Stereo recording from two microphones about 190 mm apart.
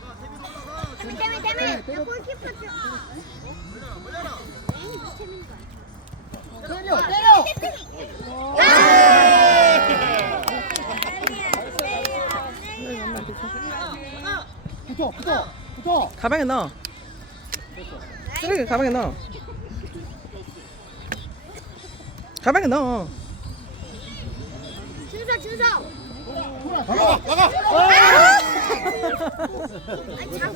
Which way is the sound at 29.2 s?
10° right (ahead or behind).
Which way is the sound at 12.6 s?
40° left (ahead or behind).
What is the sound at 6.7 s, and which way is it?
Speech, 55° left (ahead or behind).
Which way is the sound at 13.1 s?
35° left (ahead or behind).